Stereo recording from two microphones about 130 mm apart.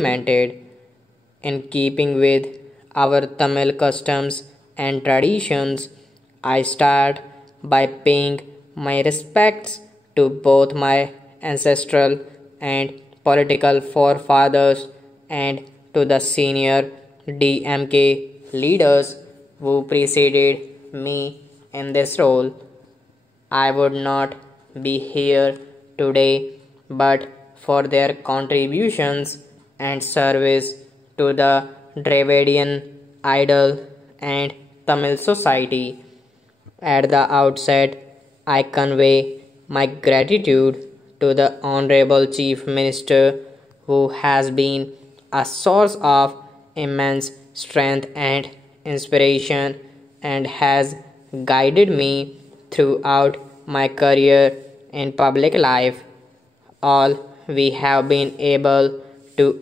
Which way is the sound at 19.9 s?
15° left (ahead or behind).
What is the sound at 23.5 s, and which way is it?
Speech, 10° left (ahead or behind).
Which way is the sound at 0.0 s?
10° left (ahead or behind).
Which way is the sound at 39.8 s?
Centre (ahead or behind).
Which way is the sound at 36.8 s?
Centre (ahead or behind).